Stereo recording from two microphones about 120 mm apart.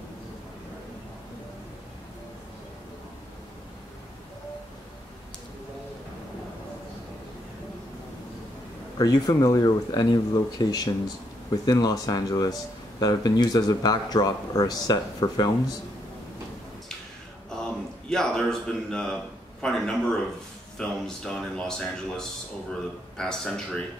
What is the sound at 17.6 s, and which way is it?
Speech, 5° left (ahead or behind).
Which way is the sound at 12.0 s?
30° left (ahead or behind).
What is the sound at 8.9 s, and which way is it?
Speech, 30° left (ahead or behind).